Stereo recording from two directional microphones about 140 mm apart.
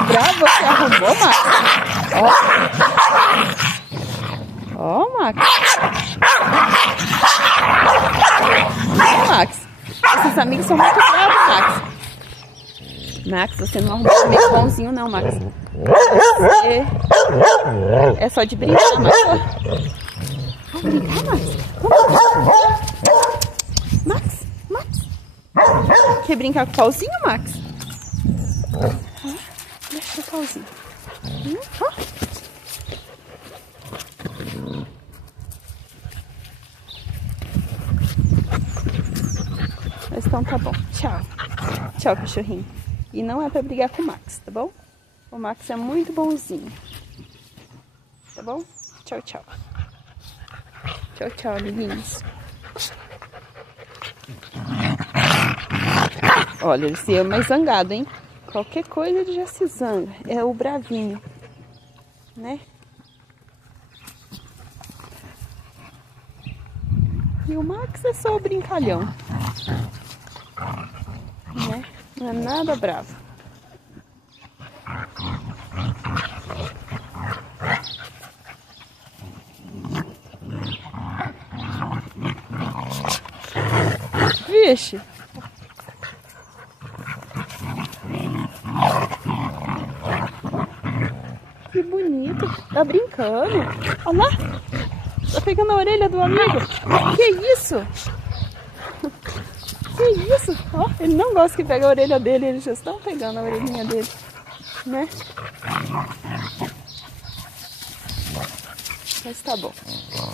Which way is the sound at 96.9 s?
10° left (ahead or behind).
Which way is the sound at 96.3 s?
Centre (ahead or behind).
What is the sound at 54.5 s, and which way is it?
Dog, 15° right (ahead or behind).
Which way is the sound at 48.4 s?
5° right (ahead or behind).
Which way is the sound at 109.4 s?
Centre (ahead or behind).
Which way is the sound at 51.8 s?
10° right (ahead or behind).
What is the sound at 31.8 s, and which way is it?
Speech, 20° right (ahead or behind).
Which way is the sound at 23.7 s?
30° right (ahead or behind).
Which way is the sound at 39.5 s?
10° right (ahead or behind).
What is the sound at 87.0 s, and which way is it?
Dog, 15° left (ahead or behind).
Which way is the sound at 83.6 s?
20° left (ahead or behind).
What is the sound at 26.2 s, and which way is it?
A woman's voice, 10° right (ahead or behind).